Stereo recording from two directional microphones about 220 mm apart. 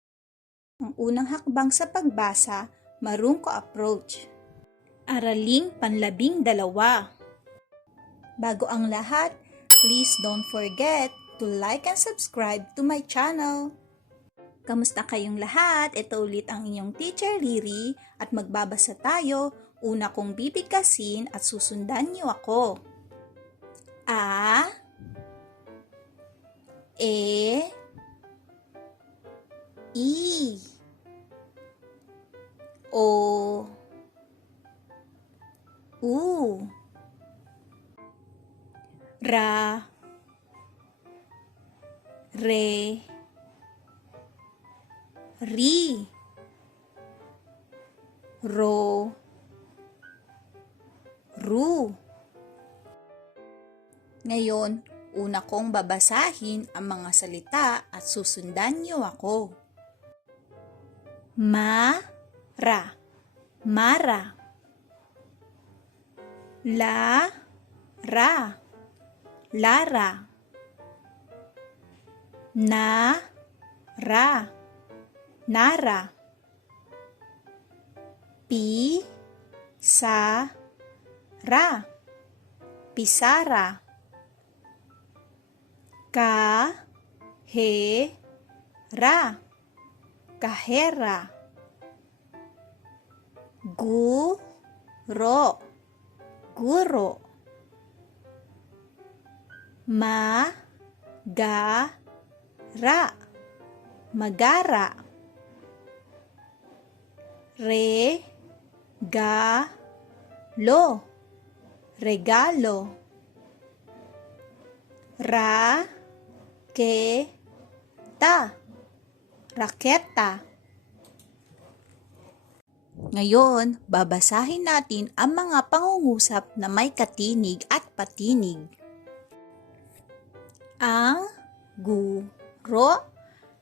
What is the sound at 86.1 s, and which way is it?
A woman's voice, 20° left (ahead or behind).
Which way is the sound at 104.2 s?
20° left (ahead or behind).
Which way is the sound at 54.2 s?
20° left (ahead or behind).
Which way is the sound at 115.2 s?
20° left (ahead or behind).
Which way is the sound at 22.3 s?
15° left (ahead or behind).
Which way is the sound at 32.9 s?
15° left (ahead or behind).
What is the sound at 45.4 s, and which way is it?
Speech, 25° left (ahead or behind).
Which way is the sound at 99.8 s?
20° left (ahead or behind).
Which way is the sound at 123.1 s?
40° left (ahead or behind).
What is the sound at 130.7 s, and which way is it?
Speech, 25° left (ahead or behind).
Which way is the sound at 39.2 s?
20° left (ahead or behind).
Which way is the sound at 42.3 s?
25° left (ahead or behind).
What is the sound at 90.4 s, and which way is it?
Speech, 20° left (ahead or behind).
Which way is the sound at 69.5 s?
25° left (ahead or behind).